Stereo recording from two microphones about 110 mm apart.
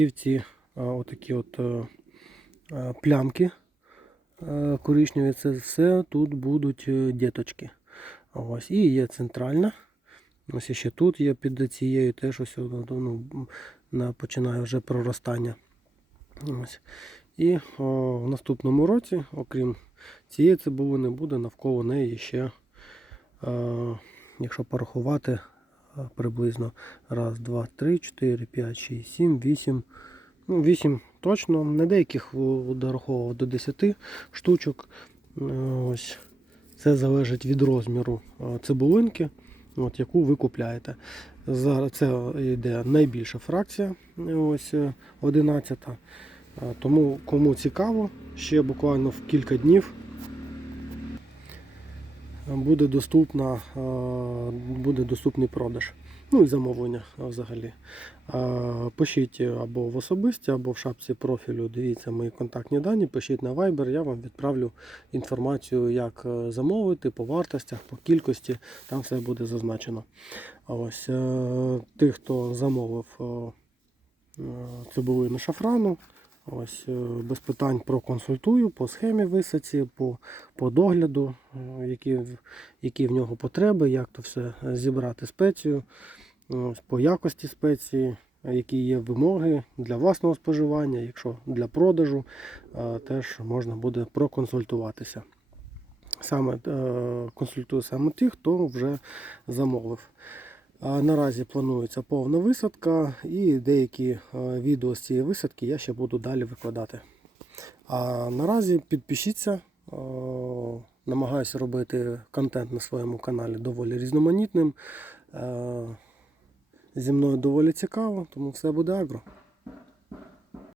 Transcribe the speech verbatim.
Ці отакі от плямки коричневі, це все тут будуть діточки. Ось, і є центральна. Ось ще тут є під цією теж ось, ну, починає вже проростання. Ось. І о, в наступному році, окрім цієї цибулини, буде навколо неї ще, о, якщо порахувати, приблизно раз, два, три, чотири, п'ять, шість, сім, вісім. Ну, вісім точно, не деяких дораховував до десяти штучок. Ось. Це залежить від розміру цибулинки, от, яку ви купляєте. Зараз це йде найбільша фракція, ось одинадцята. Тому кому цікаво, ще буквально в кілька днів буде доступна, буде доступний продаж. Ну і замовлення взагалі. Пишіть або в особисті, або в шапці профілю, дивіться мої контактні дані, пишіть на Viber, я вам відправлю інформацію, як замовити, по вартостях, по кількості, там все буде зазначено. Ось, тих, хто замовив цибулину шафрану, ось, без питань проконсультую по схемі висадки, по, по догляду, які, які в нього потреби, як то все зібрати спецію, ось, по якості спеції, які є вимоги для власного споживання, якщо для продажу, теж можна буде проконсультуватися. Саме консультую саме тих, хто вже замовив. Наразі планується повна висадка, і деякі відео з цієї висадки я ще буду далі викладати. А наразі підпишіться, намагаюся робити контент на своєму каналі доволі різноманітним. Зі мною доволі цікаво, тому все буде агро.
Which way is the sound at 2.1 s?
Centre (ahead or behind).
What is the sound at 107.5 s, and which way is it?
Speech, 30° right (ahead or behind).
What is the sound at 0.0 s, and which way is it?
Speech, 10° right (ahead or behind).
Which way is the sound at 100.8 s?
20° right (ahead or behind).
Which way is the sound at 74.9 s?
20° right (ahead or behind).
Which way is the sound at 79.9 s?
10° right (ahead or behind).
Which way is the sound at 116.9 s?
20° right (ahead or behind).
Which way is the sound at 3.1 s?
10° right (ahead or behind).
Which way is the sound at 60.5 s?
10° right (ahead or behind).